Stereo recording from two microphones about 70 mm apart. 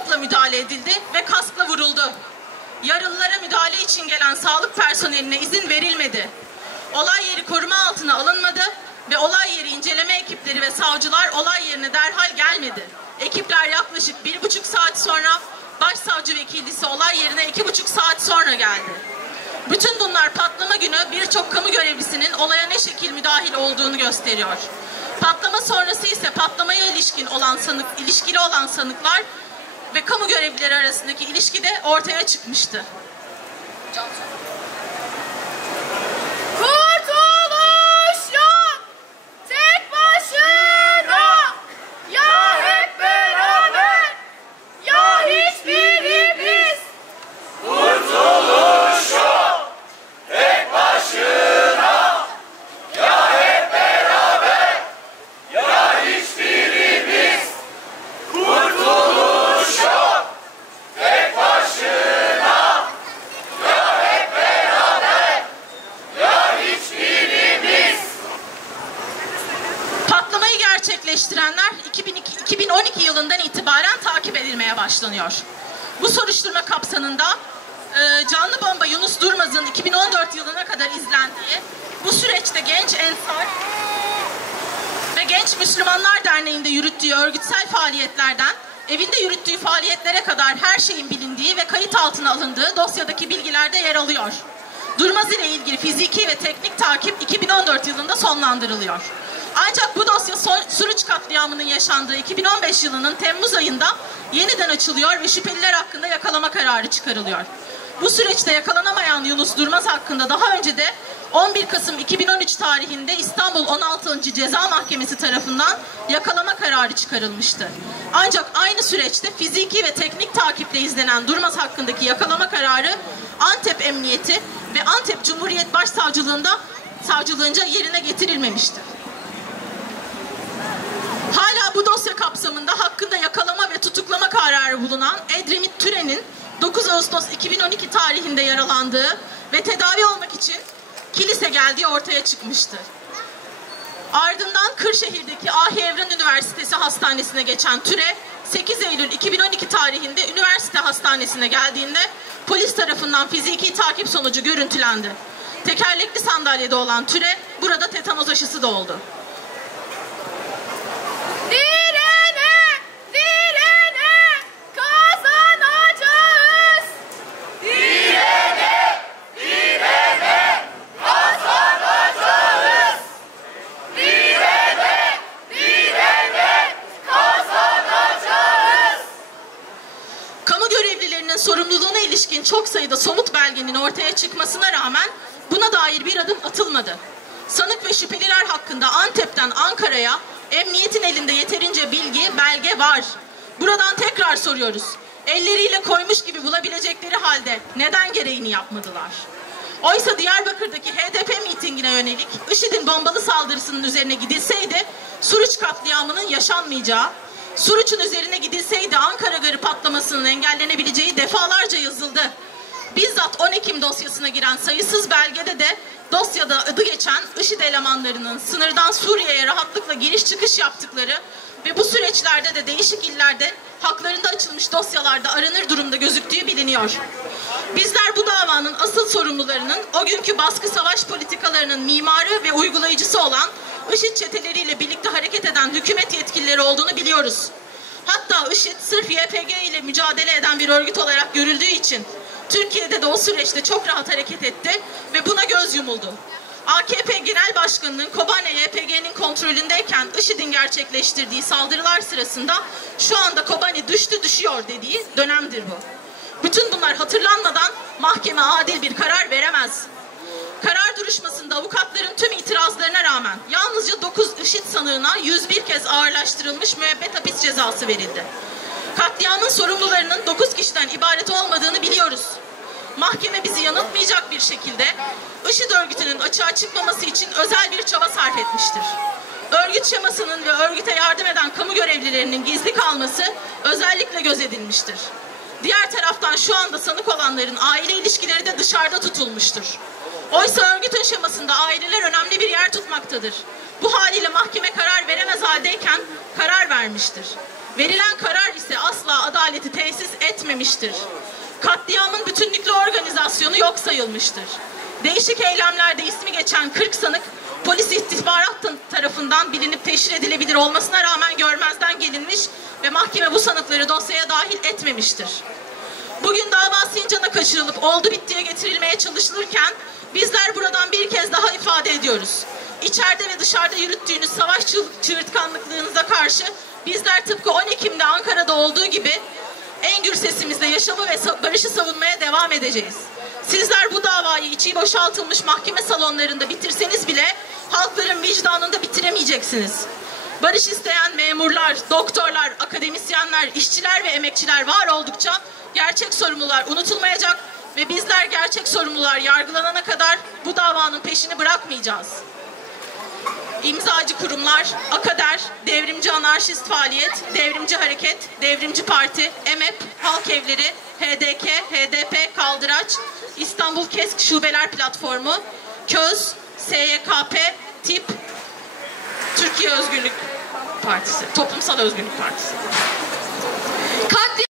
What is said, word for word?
müdahale edildi ve kaskla vuruldu. Yaralılara müdahale için gelen sağlık personeline izin verilmedi. Olay yeri koruma altına alınmadı ve olay yeri inceleme ekipleri ve savcılar olay yerine derhal gelmedi. Ekipler yaklaşık bir buçuk saat sonra, başsavcı vekilisi olay yerine iki buçuk saat sonra geldi. Bütün bunlar patlama günü birçok kamu görevlisinin olaya ne şekil müdahil olduğunu gösteriyor. Patlama sonrası ise patlamaya ilişkin olan sanık, ilişkili olan sanıklar ve kamu görevlileri arasındaki ilişki de ortaya çıkmıştı. Kurtuluş yok! Tek başına! Ya hep beraber! Ya hiçbirimiz! Kurtuluş yok! Tek başına! Ya hep beraber! Ya hiçbirimiz! Kurtuluş yok! Tek başına! Ya hep beraber! Ya hiçbirimiz! Patlamayı gerçekleştirenler iki bin on iki yılından itibaren takip edilmeye başlanıyor. Bu soruşturma kapsamında e, canlı bomba Yunus Durmaz'ın iki bin on dört yılına kadar izlendiği, bu süreçte Genç Ensar ve Genç Müslümanlar Derneği'nde yürüttüğü örgütsel faaliyetlerden evinde yürüttüğü faaliyetlere kadar her şeyin bilindiği ve kayıt altına alındığı dosyadaki bilgilerde yer alıyor. Durmaz ile ilgili fiziki ve teknik takip iki bin on dört yılında sonlandırılıyor. Ancak bu dosya Suruç katliamının yaşandığı iki bin on beş yılının Temmuz ayında yeniden açılıyor ve şüpheliler hakkında yakalama kararı çıkarılıyor. Bu süreçte yakalanamayan Yunus Durmaz hakkında daha önce de on bir Kasım iki bin on üç tarihinde İstanbul on altıncı Ceza Mahkemesi tarafından yakalama kararı çıkarılmıştı. Ancak aynı süreçte fiziki ve teknik takiple izlenen Durmaz hakkındaki yakalama kararı Antep Emniyeti ve Antep Cumhuriyet Başsavcılığında savcılığınca yerine getirilmemiştir. Hala bu dosya kapsamında hakkında yakalama ve tutuklama kararı bulunan Edremit Türen'in dokuz Ağustos iki bin on iki tarihinde yaralandığı ve tedavi olmak için kilise geldiği ortaya çıkmıştır. Ardından Kırşehir'deki Ahi Evren Üniversitesi Hastanesi'ne geçen Türe, sekiz Eylül iki bin on iki tarihinde üniversite hastanesine geldiğinde polis tarafından fiziki takip sonucu görüntülendi. Tekerlekli sandalyede olan Türe burada tetanoz aşısı da oldu. Sorumluluğuna ilişkin çok sayıda somut belgenin ortaya çıkmasına rağmen buna dair bir adım atılmadı. Sanık ve şüpheliler hakkında Antep'ten Ankara'ya emniyetin elinde yeterince bilgi, belge var. Buradan tekrar soruyoruz. Elleriyle koymuş gibi bulabilecekleri halde neden gereğini yapmadılar? Oysa Diyarbakır'daki H D P mitingine yönelik IŞİD'in bombalı saldırısının üzerine gidilseydi Suruç katliamının yaşanmayacağı, Suruç'un üzerine gidilseydi Ankara Garı patlamasının engellenebileceği defalarca yazıldı. Bizzat on Ekim dosyasına giren sayısız belgede de dosyada adı geçen IŞİD elemanlarının sınırdan Suriye'ye rahatlıkla giriş çıkış yaptıkları ve bu süreçlerde de değişik illerde haklarında açılmış dosyalarda aranır durumda gözüktüğü biliniyor. Bizler bu davanın asıl sorumlularının o günkü baskı savaş politikalarının mimarı ve uygulayıcısı olan IŞİD çeteleriyle birlikte hareket eden hükümet yetkilileri olduğunu biliyoruz. Hatta IŞİD sırf Y P G ile mücadele eden bir örgüt olarak görüldüğü için Türkiye'de de o süreçte çok rahat hareket etti ve buna göz yumuldu. A K P Genel Başkanı'nın Kobane Y P G'nin kontrolündeyken IŞİD'in gerçekleştirdiği saldırılar sırasında şu anda Kobane düştü düşüyor dediği dönemdir bu. Bütün bunlar hatırlanmadan mahkeme adil bir karar veremez. Karar duruşmasında avukatların tüm itirazlarına rağmen yalnızca dokuz IŞİD sanığına yüz bir kez ağırlaştırılmış müebbet hapis cezası verildi. Katliamın sorumlularının dokuz kişiden ibaret olmadığını biliyoruz. Mahkeme bizi yanıltmayacak bir şekilde IŞİD örgütünün açığa çıkmaması için özel bir çaba sarf etmiştir. Örgüt şemasının ve örgüte yardım eden kamu görevlilerinin gizli kalması özellikle gözetilmiştir. Diğer taraftan şu anda sanık olanların aile ilişkileri de dışarıda tutulmuştur. Oysa örgütün şemasında aileler önemli bir yer tutmaktadır. Bu haliyle mahkeme karar veremez haldeyken karar vermiştir. Verilen karar ise asla adaleti tesis etmemiştir. Katliamın bütünlüklü organizasyonu yok sayılmıştır. Değişik eylemlerde ismi geçen kırk sanık polis istihbarat tarafından bilinip teşhir edilebilir olmasına rağmen görmezden gelinmiş ve mahkeme bu sanıkları dosyaya dahil etmemiştir. Bugün dava Sincan'a kaçırılıp oldu bittiye getirilmeye çalışılırken bizler buradan bir kez daha ifade ediyoruz. İçeride ve dışarıda yürüttüğünüz savaş çığırtkanlıklığınıza karşı bizler tıpkı on Ekim'de Ankara'da olduğu gibi en gür sesimizle yaşamı ve barışı savunmaya devam edeceğiz. Sizler bu davayı içi boşaltılmış mahkeme salonlarında bitirseniz bile halkların vicdanında bitiremeyeceksiniz. Barış isteyen memurlar, doktorlar, akademisyenler, işçiler ve emekçiler var oldukça gerçek sorumlular unutulmayacak ve bizler gerçek sorumlular yargılanana kadar bu davanın peşini bırakmayacağız. İmzacı kurumlar, AKADER, Devrimci Anarşist Faaliyet, Devrimci Hareket, Devrimci Parti, E M E P, Halk Evleri, H D K, H D P, Kaldıraç, İstanbul KESK Şubeler Platformu, KÖZ, S Y K P, TİP, Türkiye Özgürlük Partisi, Toplumsal Özgürlük Partisi.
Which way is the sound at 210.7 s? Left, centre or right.
Right.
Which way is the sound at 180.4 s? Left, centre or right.
Right.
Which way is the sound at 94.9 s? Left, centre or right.
Right.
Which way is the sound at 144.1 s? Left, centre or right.
Right.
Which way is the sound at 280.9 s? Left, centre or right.
Right.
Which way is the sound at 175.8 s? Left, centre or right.
Centre.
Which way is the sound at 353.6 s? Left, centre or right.
Right.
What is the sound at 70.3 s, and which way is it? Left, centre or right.
Speech, right.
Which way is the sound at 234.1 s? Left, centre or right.
Right.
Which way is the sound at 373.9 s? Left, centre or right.
Right.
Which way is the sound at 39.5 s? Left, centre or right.
Centre.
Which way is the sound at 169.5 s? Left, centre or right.
Centre.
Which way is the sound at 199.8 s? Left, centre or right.
Right.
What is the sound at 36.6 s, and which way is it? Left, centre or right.
Child singing, centre.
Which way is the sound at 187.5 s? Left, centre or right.
Right.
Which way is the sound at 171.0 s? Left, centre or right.
Centre.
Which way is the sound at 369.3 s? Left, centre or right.
Right.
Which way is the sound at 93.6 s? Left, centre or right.
Right.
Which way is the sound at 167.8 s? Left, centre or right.
Centre.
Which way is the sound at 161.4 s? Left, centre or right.
Centre.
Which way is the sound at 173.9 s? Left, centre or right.
Centre.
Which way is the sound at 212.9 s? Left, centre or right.
Right.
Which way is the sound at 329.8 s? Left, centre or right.
Right.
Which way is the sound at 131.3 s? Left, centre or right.
Right.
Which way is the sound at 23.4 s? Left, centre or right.
Right.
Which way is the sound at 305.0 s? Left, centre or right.
Right.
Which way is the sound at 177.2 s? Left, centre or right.
Centre.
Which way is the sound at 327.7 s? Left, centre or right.
Right.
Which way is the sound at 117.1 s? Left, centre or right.
Right.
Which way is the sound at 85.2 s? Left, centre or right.
Right.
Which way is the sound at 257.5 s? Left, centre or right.
Right.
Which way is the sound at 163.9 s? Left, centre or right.
Centre.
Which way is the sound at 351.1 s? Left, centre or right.
Right.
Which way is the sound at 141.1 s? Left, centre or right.
Right.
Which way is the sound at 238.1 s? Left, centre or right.
Right.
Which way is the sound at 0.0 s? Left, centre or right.
Right.